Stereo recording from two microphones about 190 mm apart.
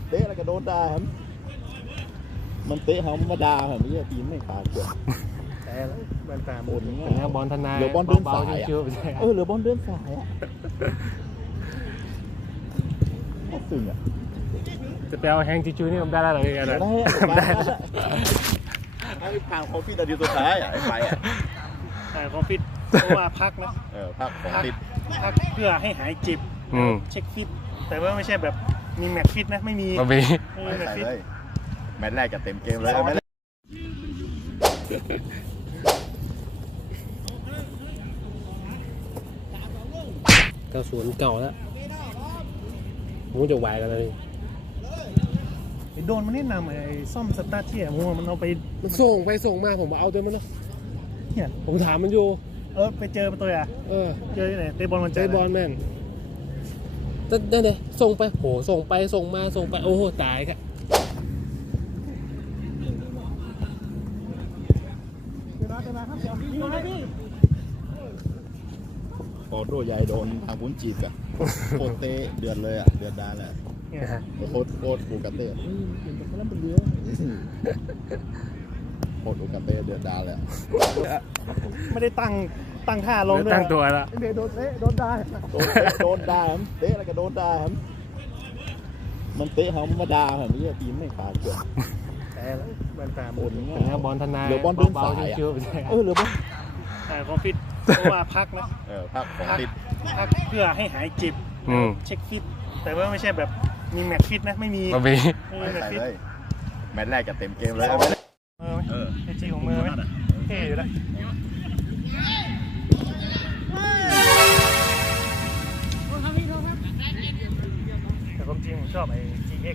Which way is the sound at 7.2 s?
10° right (ahead or behind).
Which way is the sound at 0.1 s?
25° right (ahead or behind).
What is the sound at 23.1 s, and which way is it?
Speech, 30° right (ahead or behind).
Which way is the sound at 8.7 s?
10° right (ahead or behind).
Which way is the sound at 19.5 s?
40° left (ahead or behind).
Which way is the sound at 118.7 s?
5° right (ahead or behind).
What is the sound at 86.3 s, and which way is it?
Speech, 25° right (ahead or behind).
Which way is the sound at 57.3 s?
30° right (ahead or behind).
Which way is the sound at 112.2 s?
25° left (ahead or behind).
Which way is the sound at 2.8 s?
25° right (ahead or behind).